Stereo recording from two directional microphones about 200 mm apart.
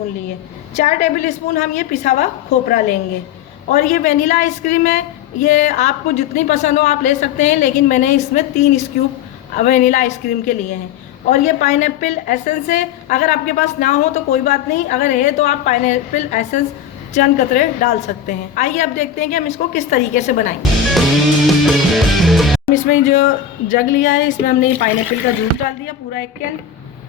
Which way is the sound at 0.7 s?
35° left (ahead or behind).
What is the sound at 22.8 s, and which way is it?
A woman's voice, 45° left (ahead or behind).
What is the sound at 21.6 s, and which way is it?
Music, centre (ahead or behind).